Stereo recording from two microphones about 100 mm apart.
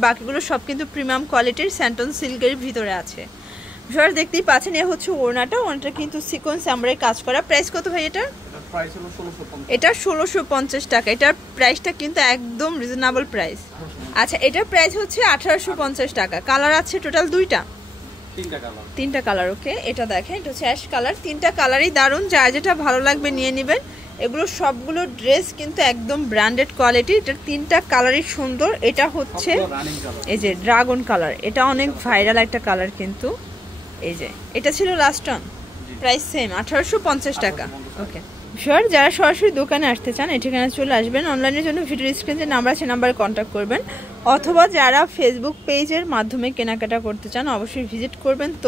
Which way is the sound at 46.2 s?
5° right (ahead or behind).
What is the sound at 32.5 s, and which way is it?
Speech, 20° right (ahead or behind).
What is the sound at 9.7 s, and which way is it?
A woman's voice, 5° left (ahead or behind).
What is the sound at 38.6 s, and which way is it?
Speech, 10° right (ahead or behind).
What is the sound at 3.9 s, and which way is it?
Speech, 15° right (ahead or behind).